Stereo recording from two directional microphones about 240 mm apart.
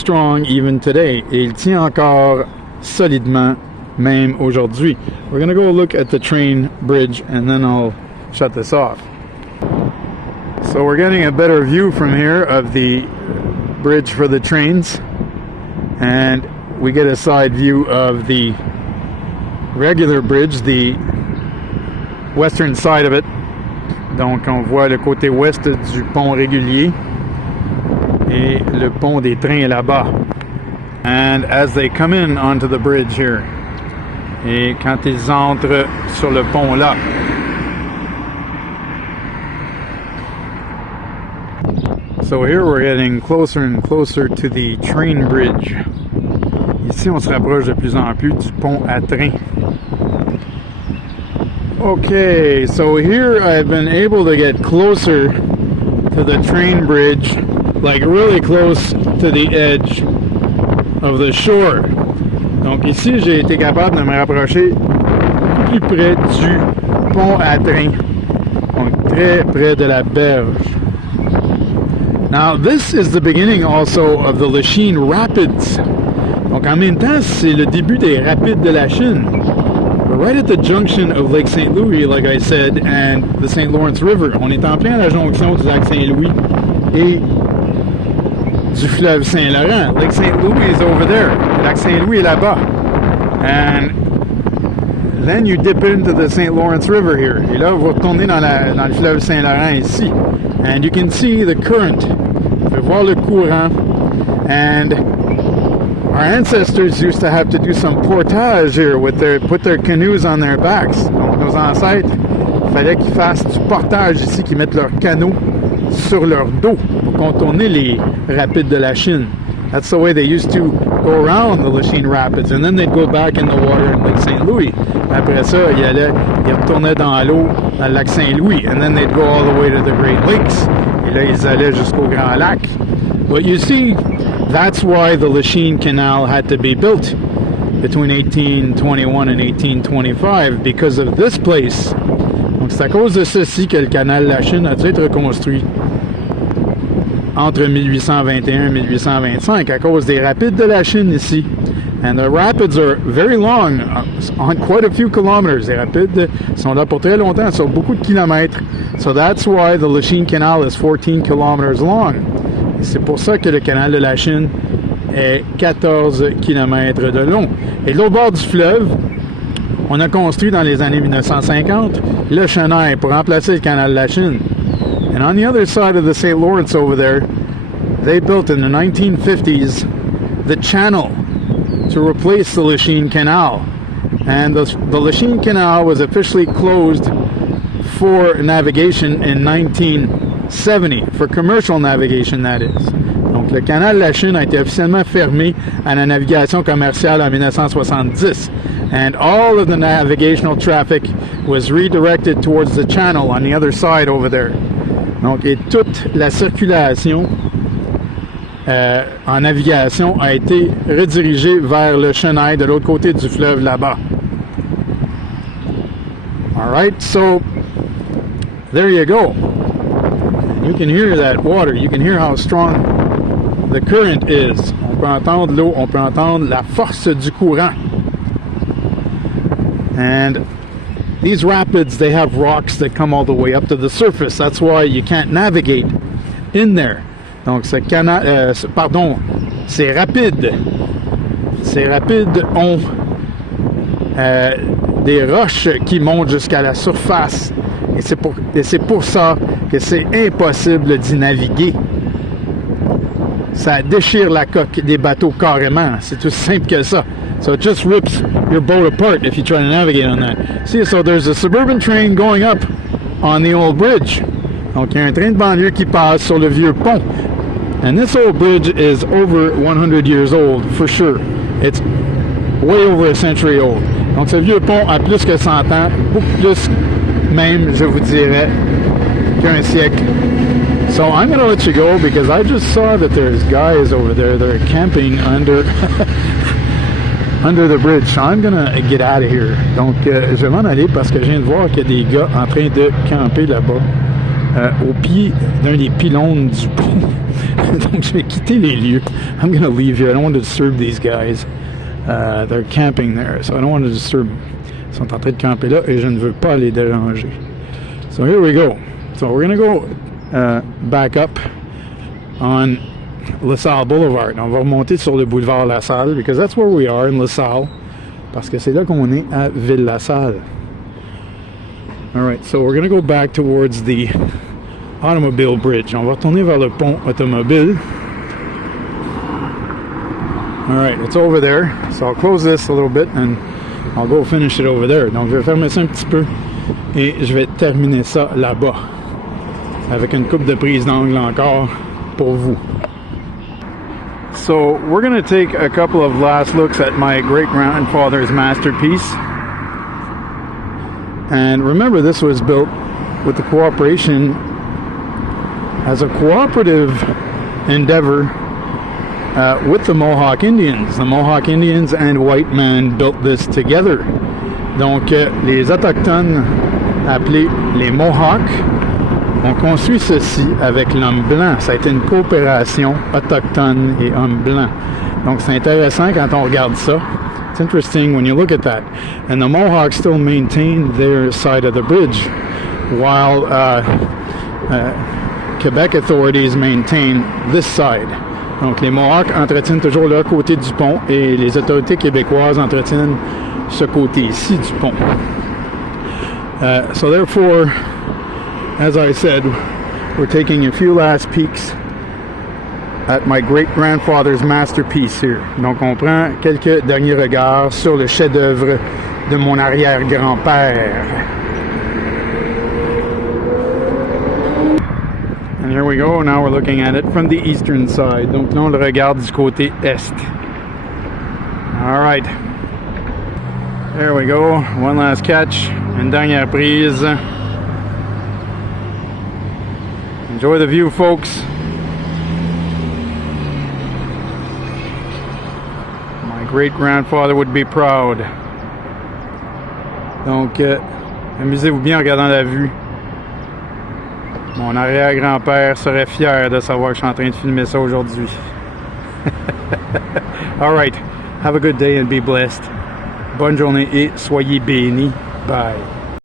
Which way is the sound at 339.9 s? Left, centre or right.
Right.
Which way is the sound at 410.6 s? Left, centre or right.
Centre.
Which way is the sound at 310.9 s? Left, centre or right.
Right.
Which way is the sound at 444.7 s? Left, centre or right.
Centre.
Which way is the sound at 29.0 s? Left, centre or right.
Centre.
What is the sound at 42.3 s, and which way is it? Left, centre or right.
Speech, centre.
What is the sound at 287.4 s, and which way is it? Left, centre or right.
Speech, centre.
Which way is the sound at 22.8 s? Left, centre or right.
Centre.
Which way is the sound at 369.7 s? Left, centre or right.
Centre.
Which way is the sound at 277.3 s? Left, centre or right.
Centre.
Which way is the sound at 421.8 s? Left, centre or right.
Centre.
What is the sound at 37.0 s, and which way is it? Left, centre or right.
Vehicle, left.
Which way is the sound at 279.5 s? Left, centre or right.
Centre.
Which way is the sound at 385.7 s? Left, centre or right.
Centre.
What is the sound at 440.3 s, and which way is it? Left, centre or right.
Speech, centre.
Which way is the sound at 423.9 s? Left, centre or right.
Centre.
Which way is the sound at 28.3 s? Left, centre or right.
Centre.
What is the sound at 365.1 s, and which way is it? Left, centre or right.
Speech, centre.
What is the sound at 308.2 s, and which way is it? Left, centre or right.
Speech, right.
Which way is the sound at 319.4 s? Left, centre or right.
Right.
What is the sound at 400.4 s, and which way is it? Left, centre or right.
Speech, centre.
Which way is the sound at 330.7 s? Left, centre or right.
Right.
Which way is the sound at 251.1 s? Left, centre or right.
Centre.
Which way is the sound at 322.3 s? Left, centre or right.
Right.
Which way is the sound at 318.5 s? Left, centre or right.
Centre.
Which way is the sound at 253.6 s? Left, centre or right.
Centre.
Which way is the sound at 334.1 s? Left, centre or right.
Right.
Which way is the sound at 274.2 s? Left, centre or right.
Right.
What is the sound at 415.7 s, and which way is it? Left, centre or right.
Speech, centre.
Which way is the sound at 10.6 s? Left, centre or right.
Centre.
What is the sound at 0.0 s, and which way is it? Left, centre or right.
Speech, right.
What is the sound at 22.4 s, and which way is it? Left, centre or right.
Speech, centre.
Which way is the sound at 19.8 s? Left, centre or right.
Centre.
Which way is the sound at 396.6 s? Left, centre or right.
Right.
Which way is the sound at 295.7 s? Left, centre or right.
Right.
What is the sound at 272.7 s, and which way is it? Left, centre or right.
Speech, right.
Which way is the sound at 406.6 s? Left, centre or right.
Centre.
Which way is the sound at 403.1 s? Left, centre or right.
Centre.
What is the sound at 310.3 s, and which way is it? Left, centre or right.
Speech, centre.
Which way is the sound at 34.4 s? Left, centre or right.
Centre.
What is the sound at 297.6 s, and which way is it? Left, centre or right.
Speech, centre.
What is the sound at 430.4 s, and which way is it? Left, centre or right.
Speech, centre.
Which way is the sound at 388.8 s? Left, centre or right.
Right.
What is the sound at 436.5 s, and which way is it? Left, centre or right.
Speech, centre.